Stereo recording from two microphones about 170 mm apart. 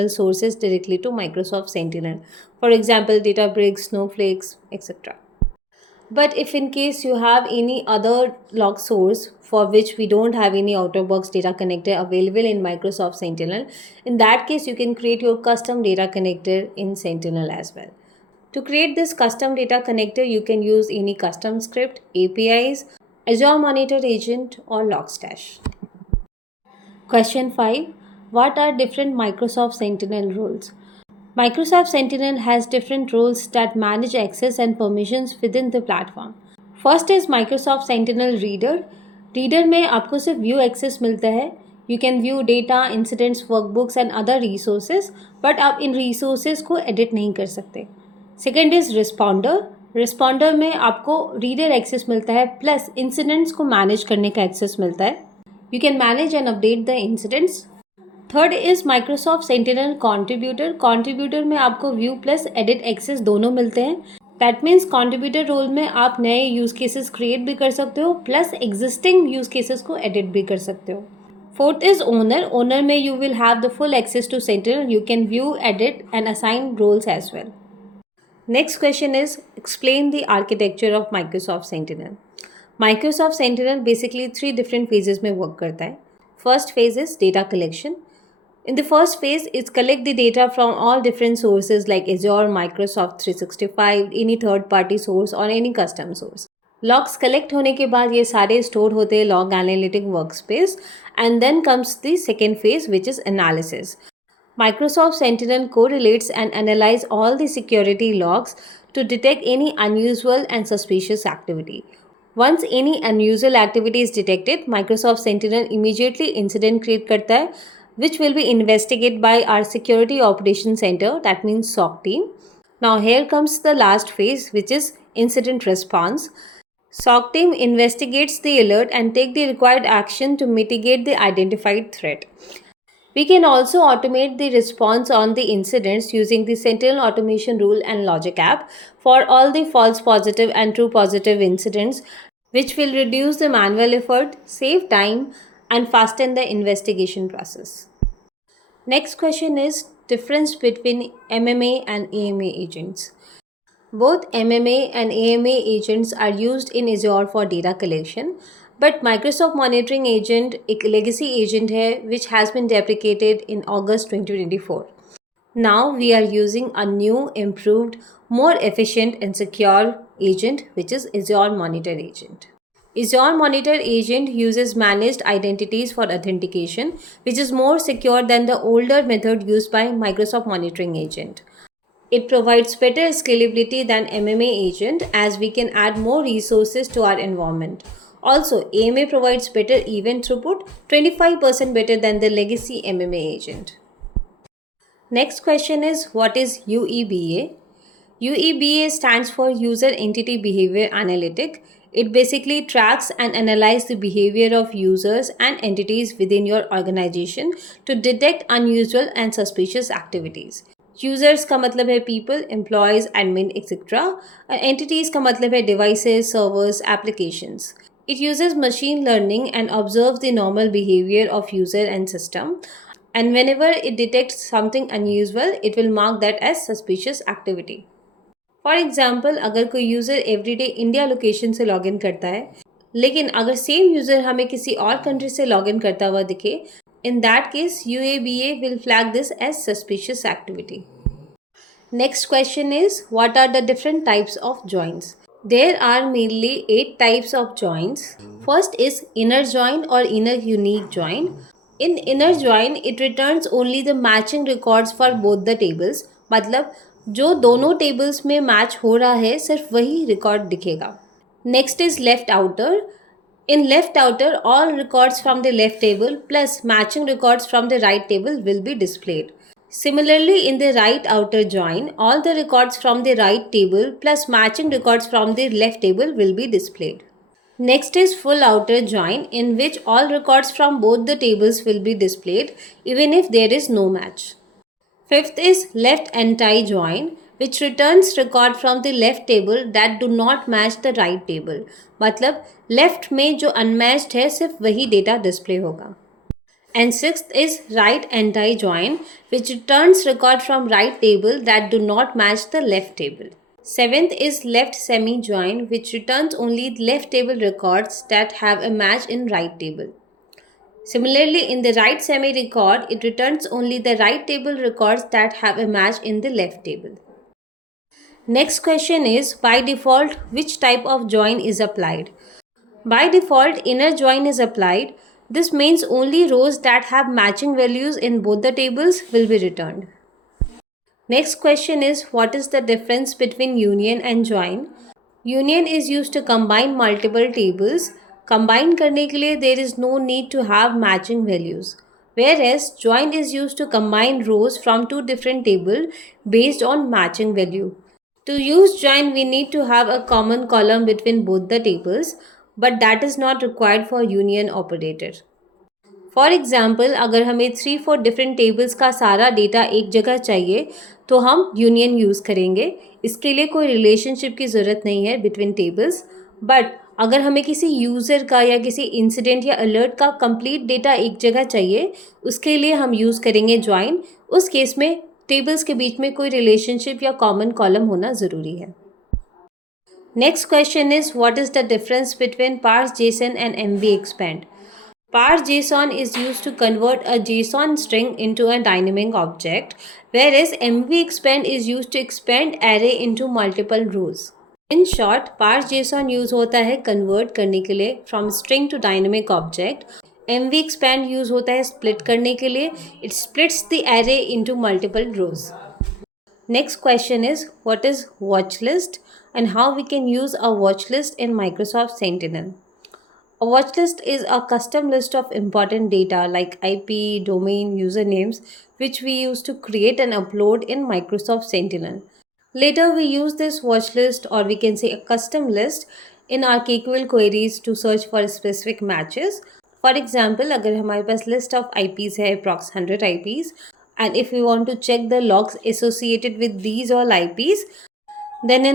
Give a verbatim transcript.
sources directly to Microsoft Sentinel. For example, Databricks, Snowflake, et cetera. But if in case you have any other log source for which we don't have any out-of-box data connector available in Microsoft Sentinel, in that case you can create your custom data connector in Sentinel as well. To create this custom data connector, you can use any custom script, A P Is, Azure Monitor Agent or Logstash. Question five. What are different Microsoft Sentinel roles? Microsoft Sentinel has different roles that manage access and permissions within the platform. First is Microsoft Sentinel Reader. Reader में आपको सिर्फ view access मिलता है. You can view data, incidents, workbooks and other resources, but आप इन resources को edit नहीं कर सकते. Second is Responder. Responder में आपको reader access मिलता है plus incidents को manage करने का access मिलता है. You can manage and update the incidents. Third is Microsoft sentinel contributor. Contributor में आपको व्यू प्लस एडिट एक्सेस दोनों मिलते हैं. दैट मीन्स कॉन्ट्रीब्यूटर रोल में आप नए यूज़ केसेस क्रिएट भी कर सकते हो प्लस एग्जिस्टिंग यूज़ केसेस को एडिट भी कर सकते हो. Fourth is owner. ओनर में you will have the full access to sentinel. You can view, edit and assign roles as well. Next question is explain the architecture of Microsoft sentinel. Microsoft sentinel basically three different phases में work करता है. First phase is data collection. In the first phase, it's collect the data from all different sources like Azure, Microsoft three sixty-five, any third-party source or any custom source. Logs collect होने के बाद ये सारे stored होते हैं log analytic workspace, and then comes the second phase which is analysis. Microsoft Sentinel correlates and analyze all the security logs to detect any unusual and suspicious activity. Once any unusual activity is detected, Microsoft Sentinel immediately incident create करता है, which will be investigated by our Security Operations Center, that means S O C team. Now here comes the last phase, which is incident response. S O C team investigates the alert and take the required action to mitigate the identified threat. We can also automate the response on the incidents using the Sentinel automation rule and logic app for all the false positive and true positive incidents, which will reduce the manual effort, save time, and fasten the investigation process. Next question is difference between M M A and A M A agents. Both M M A and A M A agents are used in Azure for data collection, but Microsoft Monitoring Agent एक legacy agent है which has been deprecated in August twenty twenty-four. Now we are using a new, improved, more efficient and secure agent which is Azure Monitor Agent. Azure Monitor Agent uses managed identities for authentication, which is more secure than the older method used by Microsoft Monitoring Agent. It provides better scalability than M M A Agent as we can add more resources to our environment. Also, A M A provides better event throughput, twenty-five percent better than the legacy M M A Agent. Next question is, what is U E B A? U E B A stands for User Entity Behavior Analytic. It basically tracks and analyzes the behavior of users and entities within your organization to detect unusual and suspicious activities. Users का मतलब है people, employees, admin, et cetera. Entities का मतलब है devices, servers, applications. It uses machine learning and observes the normal behavior of user and system. And whenever it detects something unusual, it will mark that as suspicious activity. For example, अगर कोई user everyday India location से login करता है, लेकिन अगर same user हमें किसी और कंट्री से लॉगिन करता हुआ दिखे, in that case U A B A will flag this as suspicious activity. Next question is, what are the different types of joins? There are mainly eight types of joins. First is inner join or inner unique join. In inner join, it returns only the matching records for both the tables. मतलब जो दोनों tables में match हो रहा है सिर्फ वही record दिखेगा. Next is left outer. In left outer, all records from the left table plus matching records from the right table will be displayed. Similarly, in the right outer join, all the records from the right table plus matching records from the left table will be displayed. Next is full outer join, in which all records from both the tables will be displayed even if there is no match. Fifth is left anti-join, which returns record from the left table that do not match the right table. मतलब left में जो unmatched है सिर्फ वही data display होगा. And sixth is right anti-join, which returns record from right table that do not match the left table. Seventh is left semi-join, which returns only left table records that have a match in right table. Similarly, in the right semi-record, it returns only the right table records that have a match in the left table. Next question is, by default, which type of join is applied? By default, inner join is applied. This means only rows that have matching values in both the tables will be returned. Next question is, what is the difference between union and join? Union is used to combine multiple tables. Combine करने के लिए there is no need to have matching values. Whereas join is used to combine rows from two different tables based on matching value. To use join, we need to have a common column between both the tables, but that is not required for union operator. For example, अगर हमें three four different tables का सारा data एक जगह चाहिए, तो हम union use करेंगे. इसके लिए कोई relationship की ज़रूरत नहीं है between tables. But अगर हमें किसी user का या किसी incident या alert का complete data एक जगह चाहिए, उसके लिए हम use करेंगे join. उस केस में टेबल्स के बीच में कोई रिलेशनशिप या कॉमन कॉलम होना ज़रूरी है. Next question is, what is the difference between parse Jason and MV expand? Parse Jason is used to convert a Jason string into a dynamic object, whereas MV expand is used to expand array into multiple rose. In short, parse Jason use होता है convert करने के लिए from string to dynamic object. M V expand use होता है split करने के लिए. It splits the array into multiple rose. Next question is, what is watch list and how we can use a watch list in Microsoft Sentinel. A watch list is a custom list of important data like I P, domain, usernames, which we use to create and upload in Microsoft Sentinel. Later, we use this watch list, or we can say a custom list, in our K Q L queries to search for specific matches. For example, अगर हमारे पास list of I Ps है approx one hundred I Ps, and if we want to check the logs associated with these all I Ps, then in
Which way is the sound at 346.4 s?
45° right (ahead or behind).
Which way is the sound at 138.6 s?
35° right (ahead or behind).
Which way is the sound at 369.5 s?
45° right (ahead or behind).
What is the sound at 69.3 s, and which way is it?
A woman's voice, 40° right (ahead or behind).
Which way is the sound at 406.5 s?
45° right (ahead or behind).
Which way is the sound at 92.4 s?
45° right (ahead or behind).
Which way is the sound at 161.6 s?
45° right (ahead or behind).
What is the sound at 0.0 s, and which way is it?
A woman's voice, 40° right (ahead or behind).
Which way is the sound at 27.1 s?
45° right (ahead or behind).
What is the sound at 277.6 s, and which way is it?
A woman's voice, 50° right (ahead or behind).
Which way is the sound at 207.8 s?
45° right (ahead or behind).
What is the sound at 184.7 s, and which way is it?
A woman's voice, 45° right (ahead or behind).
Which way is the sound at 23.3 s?
45° right (ahead or behind).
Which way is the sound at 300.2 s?
50° right (ahead or behind).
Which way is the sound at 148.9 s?
45° right (ahead or behind).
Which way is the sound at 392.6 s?
40° right (ahead or behind).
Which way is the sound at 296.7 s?
50° right (ahead or behind).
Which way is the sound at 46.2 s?
40° right (ahead or behind).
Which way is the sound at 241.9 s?
50° right (ahead or behind).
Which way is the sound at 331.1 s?
50° right (ahead or behind).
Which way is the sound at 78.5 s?
45° right (ahead or behind).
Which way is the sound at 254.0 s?
50° right (ahead or behind).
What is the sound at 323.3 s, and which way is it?
A woman's voice, 45° right (ahead or behind).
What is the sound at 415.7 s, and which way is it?
Speech, 40° right (ahead or behind).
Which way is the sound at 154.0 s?
45° right (ahead or behind).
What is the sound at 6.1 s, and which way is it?
A woman's voice, 40° right (ahead or behind).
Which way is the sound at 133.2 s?
35° right (ahead or behind).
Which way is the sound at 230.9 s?
50° right (ahead or behind).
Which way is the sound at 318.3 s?
50° right (ahead or behind).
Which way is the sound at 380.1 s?
45° right (ahead or behind).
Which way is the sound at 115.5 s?
35° right (ahead or behind).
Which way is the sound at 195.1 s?
50° right (ahead or behind).